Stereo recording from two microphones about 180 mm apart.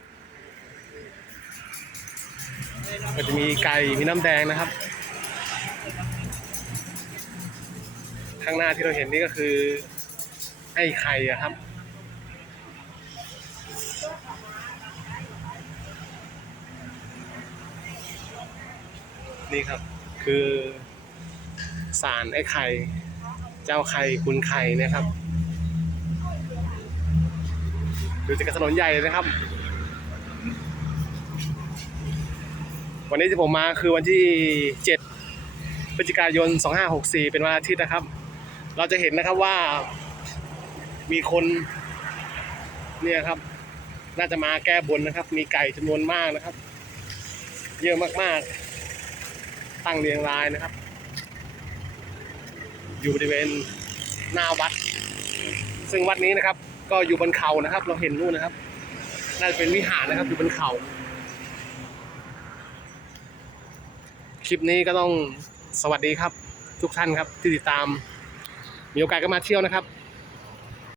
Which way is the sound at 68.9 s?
5° left (ahead or behind).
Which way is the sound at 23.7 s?
5° right (ahead or behind).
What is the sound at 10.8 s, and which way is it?
Speech, 5° left (ahead or behind).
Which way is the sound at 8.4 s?
Centre (ahead or behind).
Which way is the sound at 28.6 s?
5° right (ahead or behind).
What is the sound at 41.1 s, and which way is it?
Speech, centre (ahead or behind).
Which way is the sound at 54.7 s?
45° left (ahead or behind).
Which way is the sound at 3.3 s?
10° left (ahead or behind).